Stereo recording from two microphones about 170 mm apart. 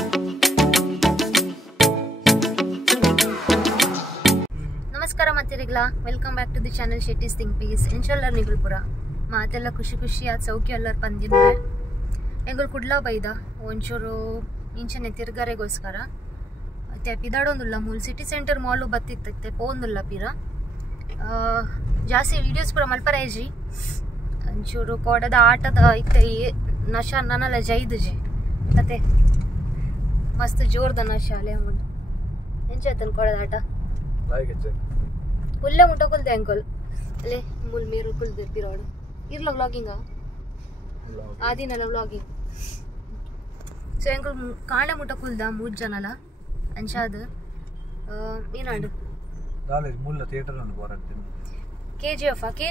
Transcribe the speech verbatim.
ನಮಸ್ಕಾರ ಮತ್ತಿರಿಗ್ಲ welcome back to the channel Shetty's think piece ಇನ್ಶಾಲ್ಲರ್ ನಿಗುಲ್ ಪುರ ಮಾತೆಲ್ಲ ಖುಷಿ ಖುಷಿ ಆದ ಸೌಖ್ಯ ಎಲ್ಲರೂ ಬಂದಿದ್ದೆ ಎಂಗಳು ಕುಡ್ಲ ಬೈದ ಒಂಚೂರು ಇಂಚನೆ ತಿರ್ಗಾರೆಗೋಸ್ಕರ ಮತ್ತೆ ಪಿದಾಡೊಂದುಲ್ಲ ಮೂಲ್ ಸಿಟಿ ಸೆಂಟರ್ ಮಾಲು ಬತ್ತಿತ್ತೈತೆ ಪೋಂದುಲ್ಲ ಪಿರ ಜಾಸ್ತಿ ವೀಡಿಯೋಸ್ ಪುರ ಮಲ್ಪರ ಏಜಿ ಒಂಚೂರು ಕೋಡದ ಆಟದ ಇತ್ತೆ ನಶಾ ನನ್ನಲ್ಲ ಜೈದು ಜೆ ಮತ್ತೆ ಮಸ್ತ್ ಜೋರ್ದ ನಶಾ ಅಲೆ ಅಂಗು ಎಂಚಾಯ್ತಲ್ಲ ಕೋಡದ ಆಟ ಉಲ್ಲ ಮುಟ್ಟ ಕುಲ್ದೆ ಅಂಕಲ್ ಅಲ್ಲೇ ಮುಲ್ ಮೇರು ಕುಲ್ದಿರ್ತಿರೋಡು ಇರ್ಲ ವ್ಲಾಗಿಂಗ ಆದಿನಲ್ಲ ವ್ಲಾಗಿಂಗ್ ಸೊ ಅಂಕಲ್ ಕಾಣೆ ಮುಟ್ಟ ಕುಲ್ದ ಮೂರು ಜನಲ ಅಂಚಾದ ಏನಾಡು ಮುಲ್ಲ theatre K G F K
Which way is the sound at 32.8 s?
45° left (ahead or behind).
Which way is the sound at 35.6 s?
50° left (ahead or behind).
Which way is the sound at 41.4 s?
35° left (ahead or behind).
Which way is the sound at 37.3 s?
30° left (ahead or behind).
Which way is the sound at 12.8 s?
15° left (ahead or behind).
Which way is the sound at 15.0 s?
10° left (ahead or behind).